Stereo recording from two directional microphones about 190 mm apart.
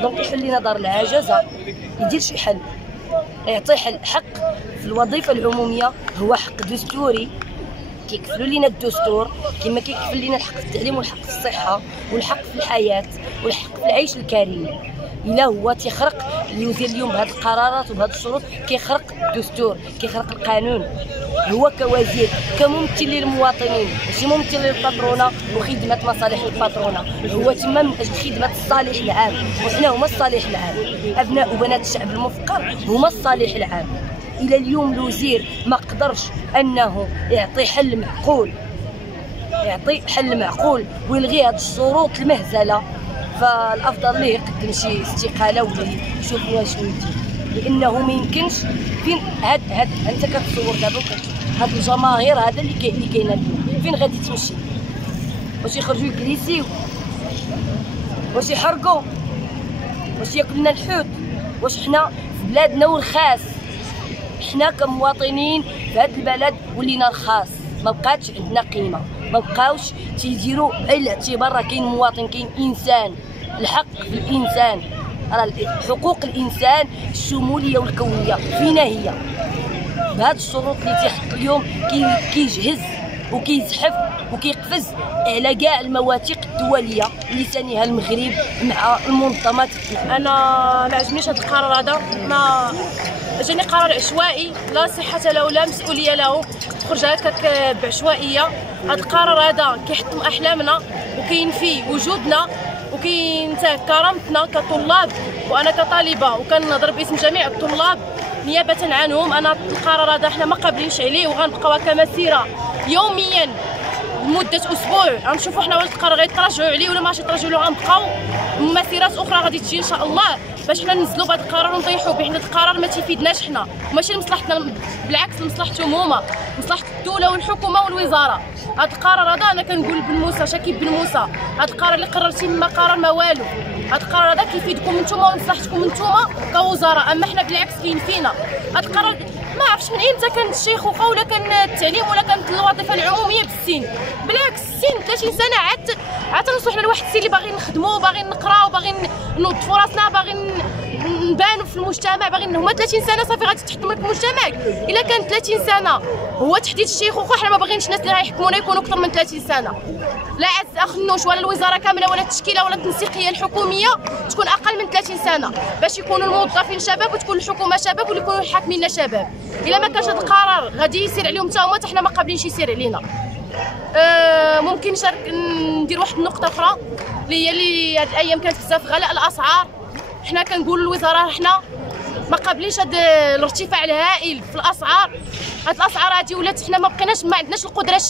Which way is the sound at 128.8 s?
30° right (ahead or behind).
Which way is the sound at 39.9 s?
10° right (ahead or behind).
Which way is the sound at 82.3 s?
30° right (ahead or behind).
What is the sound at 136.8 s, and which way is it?
Speech, 30° right (ahead or behind).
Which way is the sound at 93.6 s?
5° right (ahead or behind).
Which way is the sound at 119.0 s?
5° right (ahead or behind).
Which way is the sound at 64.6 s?
5° right (ahead or behind).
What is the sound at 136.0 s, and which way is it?
Speech, 5° right (ahead or behind).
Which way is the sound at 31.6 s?
10° right (ahead or behind).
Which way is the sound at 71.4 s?
5° right (ahead or behind).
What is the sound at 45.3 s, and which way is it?
Speech, 10° right (ahead or behind).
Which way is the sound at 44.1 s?
35° right (ahead or behind).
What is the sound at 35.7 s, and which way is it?
Speech, 10° right (ahead or behind).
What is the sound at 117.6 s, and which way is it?
Music, 5° right (ahead or behind).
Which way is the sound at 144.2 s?
30° right (ahead or behind).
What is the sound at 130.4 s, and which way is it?
Speech, 10° right (ahead or behind).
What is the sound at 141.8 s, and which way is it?
A woman's voice, 35° right (ahead or behind).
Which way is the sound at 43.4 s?
10° right (ahead or behind).